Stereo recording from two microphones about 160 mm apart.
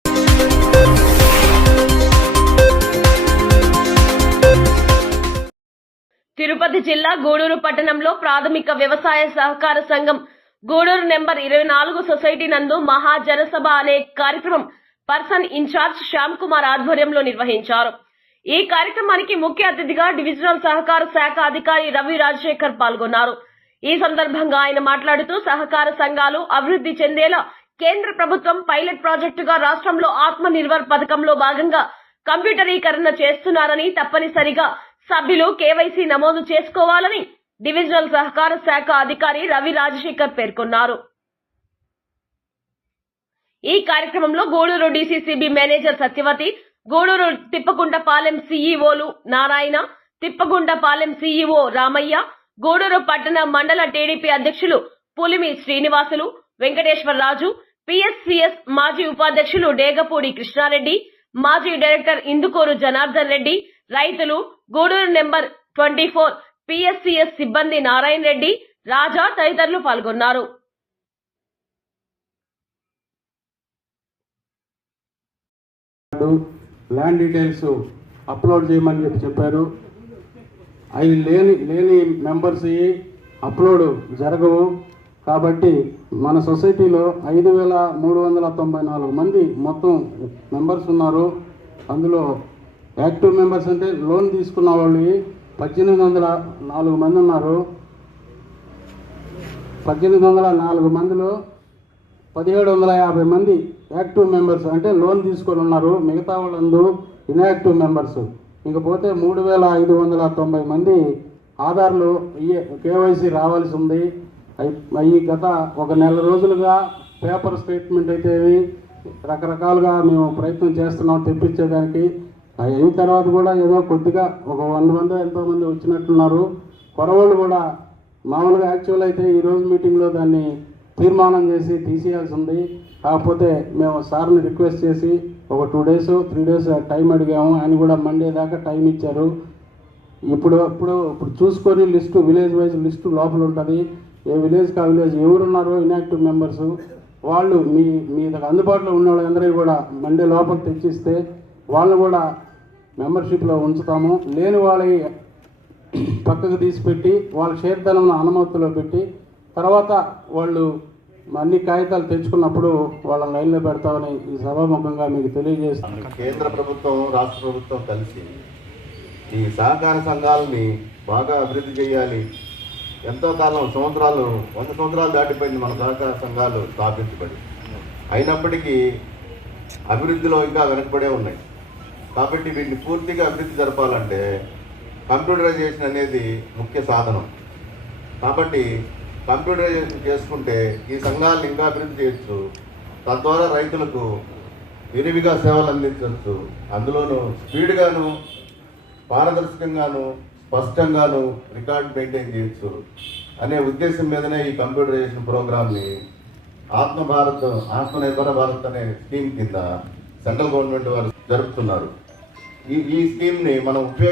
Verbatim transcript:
తిరుపతి జిల్లా గూడూరు పట్టణంలో ప్రాథమిక వ్యవసాయ సహకార సంఘం గూడూరు నెంబర్ ఇరవై నాలుగు సొసైటీ నందు మహా జనసభ అనే కార్యక్రమం పర్సన్ ఇన్ఛార్జ్ శ్యామ్ కుమార్ ఆధ్వర్యంలో నిర్వహించారు. ఈ కార్యక్రమానికి ముఖ్య అతిథిగా డివిజనల్ సహకార శాఖ అధికారి రవి రాజశేఖర్ పాల్గొన్నారు. ఈ సందర్భంగా ఆయన మాట్లాడుతూ సహకార సంఘాలు అభివృద్ధి చెందేలా కేంద్ర ప్రభుత్వం పైలట్ ప్రాజెక్టుగా రాష్ట్రంలో ఆత్మ నిర్భర్ పథకంలో భాగంగా కంప్యూటరీకరణ చేస్తున్నారని, తప్పనిసరిగా సభ్యులు కేవైసీ నమోదు చేసుకోవాలని డివిజనల్ సహకార శాఖ అధికారి రవి రాజశేఖర్ పేర్కొన్నారు. ఈ కార్యక్రమంలో Gudur DCCB manager Satyavathi, Gudur తిప్పగుంటపాలెం సీఈఓలు Narayana, తిప్పగుంటపాలెం CEO Ramayya, Gudur పట్టణ మండల టీడీపీ అధ్యక్షులు పులిమి శ్రీనివాసులు, వెంకటేశ్వరరాజు, పిఎస్సిఎస్ మాజీ ఉపాధ్యక్షులు డేగపూడి కృష్ణారెడ్డి, మాజీ డైరెక్టర్ ఇందుకూరు జనార్దన్ రెడ్డి, రైతులు, Gudur number twenty four PSCS సిబ్బంది నారాయణ రెడ్డి, రాజా తదితరులు పాల్గొన్నారు. ల్యాండ్ డీటెయిల్స్ అప్లోడ్ చేయమని చెప్పి చెప్పారు. అవి లేని లేని మెంబర్స్ అప్లోడ్ జరగవు. కాబట్టి మన సొసైటీలో ఐదు వేల మూడు వందల తొంభై నాలుగు మంది మొత్తం మెంబర్స్ ఉన్నారు. అందులో యాక్టివ్ మెంబర్స్ అంటే లోన్ తీసుకున్న వాళ్ళు పద్దెనిమిది వందల నాలుగు మంది ఉన్నారు. పద్దెనిమిది వందల నాలుగు మందిలో పదిహేడు వందల యాభై మంది యాక్టివ్ మెంబర్స్ అంటే లోన్ తీసుకొని ఉన్నారు. మిగతా వాళ్ళందరూ ఇన్యాక్టివ్ మెంబర్స్. ఇంకపోతే మూడు వేల ఐదు వందల తొంభై మంది ఆధార్లు కేవైసీ రావాల్సి ఉంది. అవి గత ఒక నెల రోజులుగా పేపర్ స్టేట్మెంట్ అయితే రకరకాలుగా మేము ప్రయత్నం చేస్తున్నాం తెప్పించేదానికి. అయిన తర్వాత కూడా ఏదో కొద్దిగా ఒక వంద మంది ఎంతోమంది వచ్చినట్టున్నారు. కొరవాళ్ళు కూడా మామూలుగా యాక్చువల్ అయితే ఈరోజు మీటింగ్లో దాన్ని తీర్మానం చేసి తీసేయాల్సి ఉంది. కాకపోతే మేము సార్ని రిక్వెస్ట్ చేసి ఒక two days three days time అడిగాము. ఆయన కూడా మండే దాకా టైం ఇచ్చారు. ఇప్పుడు ఇప్పుడు ఇప్పుడు చూసుకొని లిస్టు విలేజ్ వైజ్ లిస్టు లోపల ఉంటుంది. ఏ విలేజ్ కా విలేజ్ ఎవరున్నారో ఇన్యాక్టివ్ మెంబర్స్ వాళ్ళు మీ మీ అందుబాటులో ఉన్న వాళ్ళందరికీ కూడా మండే లోపల తెచ్చిస్తే వాళ్ళు కూడా మెంబర్షిప్లో ఉంచుతాము. లేని వాళ్ళకి పక్కకు తీసిపెట్టి వాళ్ళ షేర్ధనం అనుమతిలో పెట్టి తర్వాత వాళ్ళు అన్ని కాగితాలు తెచ్చుకున్నప్పుడు వాళ్ళ లైన్లో పెడతామని ఈ సభాముఖంగా మీకు తెలియజేస్తాం. కేంద్ర ప్రభుత్వం రాష్ట్ర ప్రభుత్వం కలిసి ఈ సహకార సంఘాలని బాగా అభివృద్ధి చేయాలి. ఎంతో కాలం సంవత్సరాలు వంద సంవత్సరాలు దాటిపోయింది మన సహకార సంఘాలు స్థాపించబడి. అయినప్పటికీ అభివృద్ధిలో ఇంకా వెనకబడే ఉన్నాయి. కాబట్టి వీటిని పూర్తిగా అభివృద్ధి జరపాలంటే కంప్యూటరైజేషన్ అనేది ముఖ్య సాధనం. కాబట్టి కంప్యూటరైజేషన్ చేసుకుంటే ఈ సంఘాలను ఇంకా అభివృద్ధి చేయొచ్చు. తద్వారా రైతులకు విరివిగా సేవలు అందించవచ్చు. అందులోనూ స్పీడ్గాను పారదర్శకంగాను స్పష్టంగాను రికార్డు మెయింటైన్ చేయొచ్చు అనే ఉద్దేశం మీదనే ఈ కంప్యూటరైజేషన్ ప్రోగ్రామ్ని ఆత్మ భారత్ ఆత్మనిర్భర భారత్ అనే స్కీమ్ కింద సెంట్రల్ గవర్నమెంట్ వారు జరుపుతున్నారు. ఈ ఈ స్కీమ్ని మనం ఉపయోగ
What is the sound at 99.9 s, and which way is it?
A man's voice, 35° right (ahead or behind).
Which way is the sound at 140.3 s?
30° right (ahead or behind).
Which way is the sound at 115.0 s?
35° right (ahead or behind).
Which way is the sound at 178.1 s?
45° right (ahead or behind).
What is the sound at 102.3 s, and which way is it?
A man's voice, 35° right (ahead or behind).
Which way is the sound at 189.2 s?
45° right (ahead or behind).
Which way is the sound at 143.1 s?
30° right (ahead or behind).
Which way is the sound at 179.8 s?
40° right (ahead or behind).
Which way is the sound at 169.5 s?
45° right (ahead or behind).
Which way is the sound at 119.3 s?
35° right (ahead or behind).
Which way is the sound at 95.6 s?
30° right (ahead or behind).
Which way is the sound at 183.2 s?
45° right (ahead or behind).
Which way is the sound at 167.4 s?
50° right (ahead or behind).